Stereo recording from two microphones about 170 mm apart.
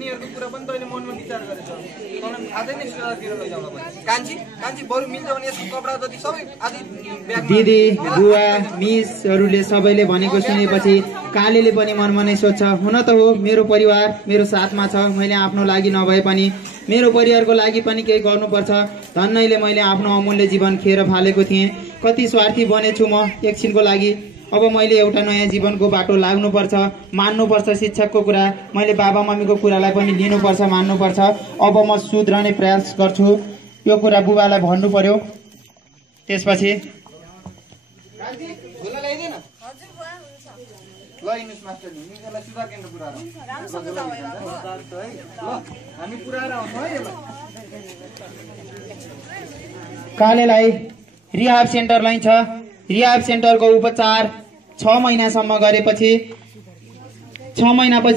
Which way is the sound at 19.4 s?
75° left (ahead or behind).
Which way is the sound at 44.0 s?
10° left (ahead or behind).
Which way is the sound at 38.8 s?
30° right (ahead or behind).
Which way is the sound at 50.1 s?
10° left (ahead or behind).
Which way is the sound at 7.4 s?
90° left.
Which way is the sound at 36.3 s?
5° left (ahead or behind).